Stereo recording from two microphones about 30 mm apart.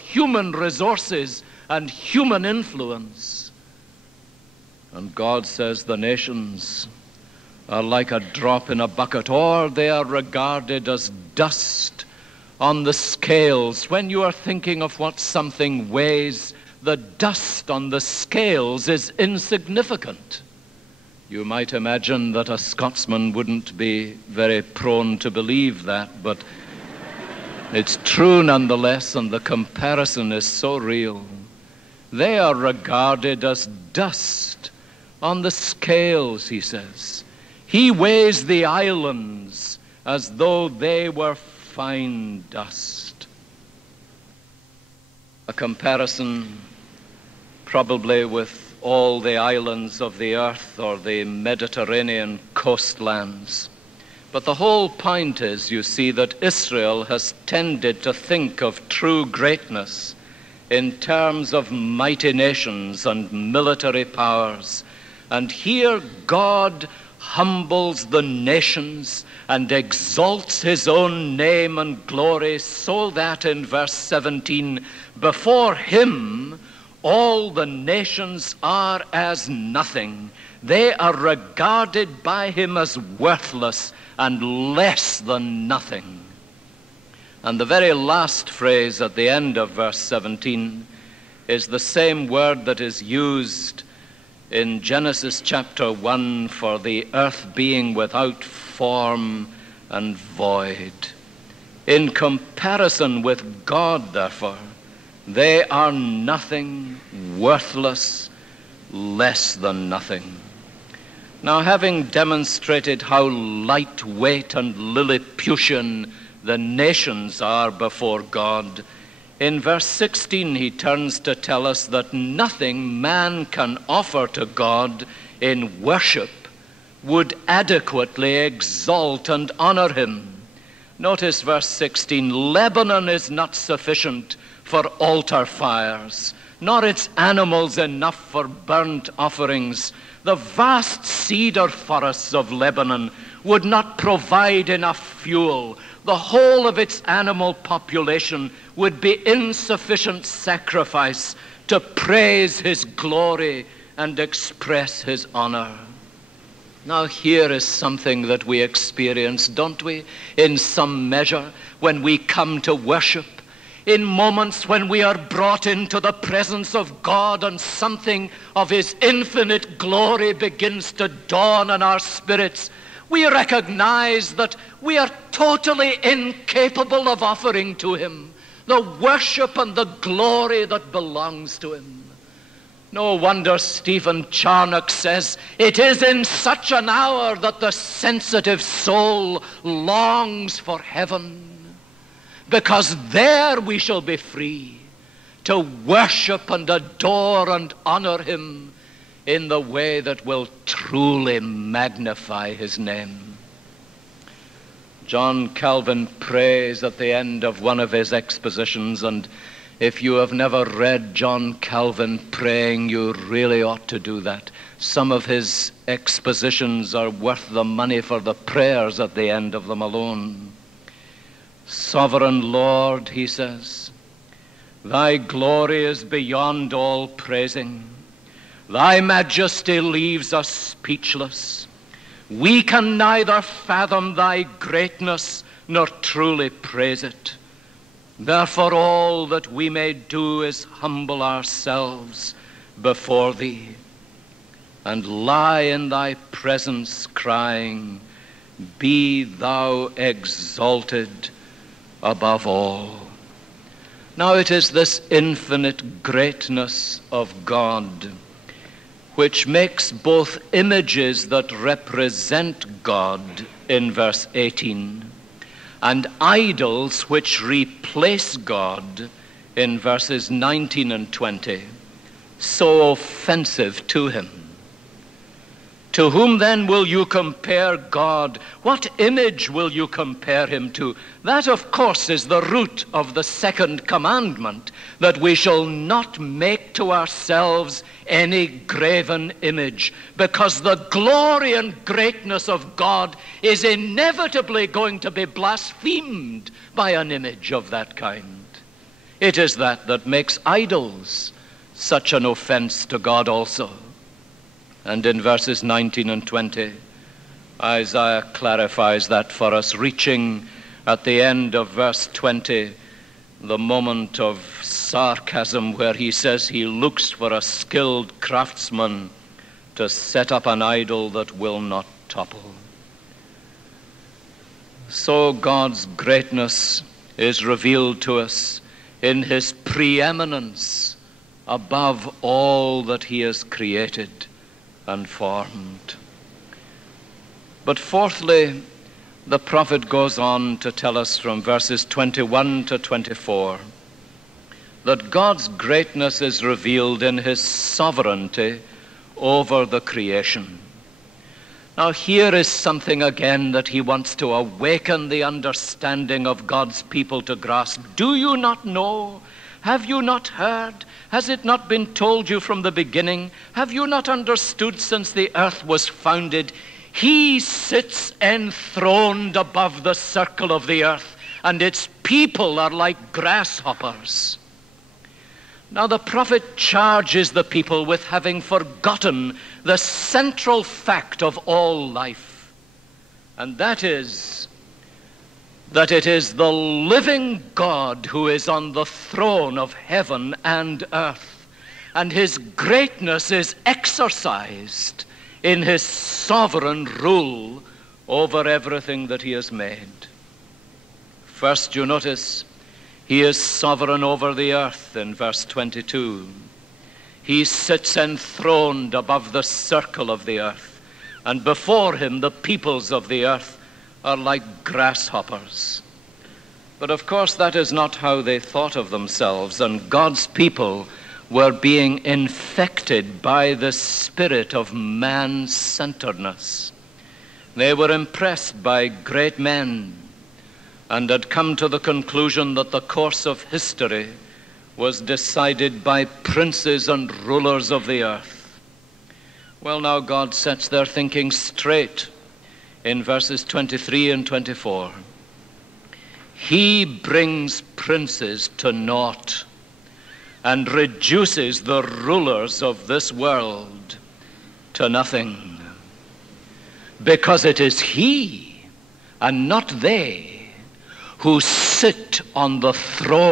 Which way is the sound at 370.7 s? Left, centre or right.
Right.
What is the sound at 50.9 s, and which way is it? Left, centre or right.
A man's voice, right.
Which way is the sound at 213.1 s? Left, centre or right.
Right.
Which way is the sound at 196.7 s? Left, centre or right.
Right.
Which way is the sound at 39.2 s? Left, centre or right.
Right.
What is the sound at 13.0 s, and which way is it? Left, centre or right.
A man's voice, right.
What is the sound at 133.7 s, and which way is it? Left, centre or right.
A man's voice, right.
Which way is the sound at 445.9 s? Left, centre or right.
Right.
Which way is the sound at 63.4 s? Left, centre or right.
Right.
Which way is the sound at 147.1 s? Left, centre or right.
Right.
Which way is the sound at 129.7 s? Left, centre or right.
Right.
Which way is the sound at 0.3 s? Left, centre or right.
Right.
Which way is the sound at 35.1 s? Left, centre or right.
Right.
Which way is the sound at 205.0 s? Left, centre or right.
Right.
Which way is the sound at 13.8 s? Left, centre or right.
Right.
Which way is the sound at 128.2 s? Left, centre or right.
Right.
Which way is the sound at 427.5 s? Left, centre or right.
Centre.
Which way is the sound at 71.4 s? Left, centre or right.
Right.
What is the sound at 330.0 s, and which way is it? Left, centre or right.
A man's voice, centre.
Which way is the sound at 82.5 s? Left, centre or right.
Right.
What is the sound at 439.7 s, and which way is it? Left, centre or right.
A man's voice, right.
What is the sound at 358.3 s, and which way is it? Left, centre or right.
Speech, right.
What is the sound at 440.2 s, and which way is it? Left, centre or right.
A man's voice, right.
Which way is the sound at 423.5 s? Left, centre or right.
Right.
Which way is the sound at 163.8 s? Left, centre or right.
Right.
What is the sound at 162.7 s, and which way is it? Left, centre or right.
A man's voice, right.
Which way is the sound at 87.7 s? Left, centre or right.
Right.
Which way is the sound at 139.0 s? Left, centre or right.
Right.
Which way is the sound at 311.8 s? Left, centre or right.
Right.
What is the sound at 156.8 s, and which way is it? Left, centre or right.
A man's voice, right.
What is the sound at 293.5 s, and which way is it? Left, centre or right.
A man's voice, centre.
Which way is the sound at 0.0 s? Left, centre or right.
Right.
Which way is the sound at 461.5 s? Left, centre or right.
Centre.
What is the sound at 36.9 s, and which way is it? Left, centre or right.
A man's voice, right.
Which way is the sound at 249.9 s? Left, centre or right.
Right.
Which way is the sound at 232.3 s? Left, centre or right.
Right.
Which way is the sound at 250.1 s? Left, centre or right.
Right.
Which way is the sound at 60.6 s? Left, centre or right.
Right.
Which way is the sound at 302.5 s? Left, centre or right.
Right.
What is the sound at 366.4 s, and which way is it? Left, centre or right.
A man's voice, right.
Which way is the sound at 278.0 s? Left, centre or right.
Right.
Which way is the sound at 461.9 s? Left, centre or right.
Right.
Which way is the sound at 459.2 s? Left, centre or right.
Right.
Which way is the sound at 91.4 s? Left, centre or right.
Right.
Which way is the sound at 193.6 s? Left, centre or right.
Right.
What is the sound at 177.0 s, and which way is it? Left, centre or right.
A man's voice, right.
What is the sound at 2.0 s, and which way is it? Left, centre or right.
A man's voice, right.